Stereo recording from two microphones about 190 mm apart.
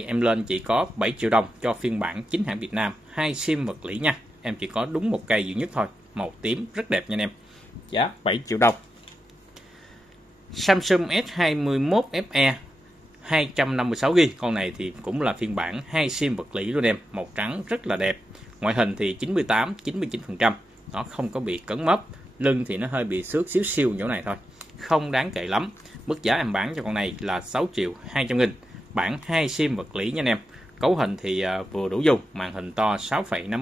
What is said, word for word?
Em lên chỉ có bảy triệu đồng cho phiên bản chính hãng Việt Nam, hai sim vật lý nha. Em chỉ có đúng một cây duy nhất thôi, màu tím rất đẹp nha anh em. Giá bảy triệu đồng. Samsung S hai mươi mốt F E hai trăm năm mươi sáu gi ga bai, con này thì cũng là phiên bản hai sim vật lý luôn em, màu trắng rất là đẹp. Ngoại hình thì chín mươi tám chín mươi chín phần trăm, nó không có bị cấn mấp, lưng thì nó hơi bị xước xíu xíu chỗ này thôi, không đáng kể lắm. Mức giá em bán cho con này là sáu triệu hai trăm nghìn, bản hai sim vật lý nha anh em. Cấu hình thì vừa đủ dùng, màn hình to sáu phẩy năm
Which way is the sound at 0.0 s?
5° right (ahead or behind).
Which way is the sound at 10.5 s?
Centre (ahead or behind).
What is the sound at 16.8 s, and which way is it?
Speech, 5° right (ahead or behind).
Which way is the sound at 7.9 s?
25° left (ahead or behind).